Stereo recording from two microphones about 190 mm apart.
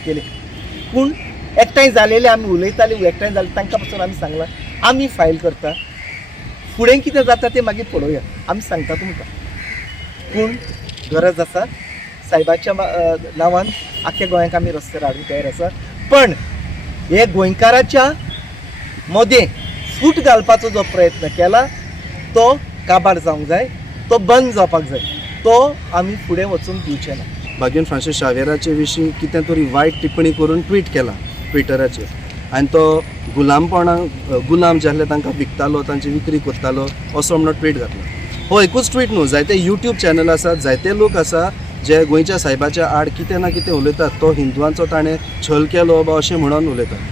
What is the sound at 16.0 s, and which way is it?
Speech, 20° right (ahead or behind).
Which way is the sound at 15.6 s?
5° right (ahead or behind).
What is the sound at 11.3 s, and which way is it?
Speech, centre (ahead or behind).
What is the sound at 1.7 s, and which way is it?
Speech, 5° right (ahead or behind).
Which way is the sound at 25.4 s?
Centre (ahead or behind).